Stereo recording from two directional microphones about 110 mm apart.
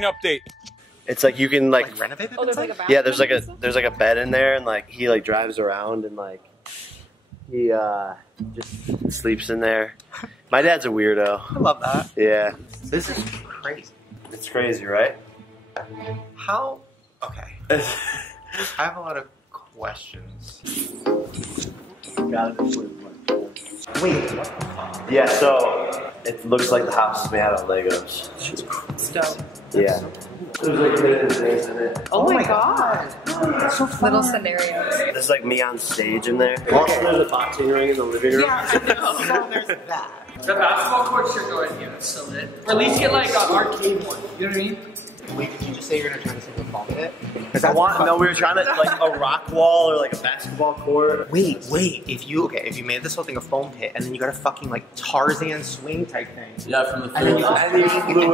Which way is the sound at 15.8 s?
Centre (ahead or behind).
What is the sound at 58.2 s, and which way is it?
Music, 55° right (ahead or behind).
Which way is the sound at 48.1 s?
15° right (ahead or behind).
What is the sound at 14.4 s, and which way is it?
Speech, 20° left (ahead or behind).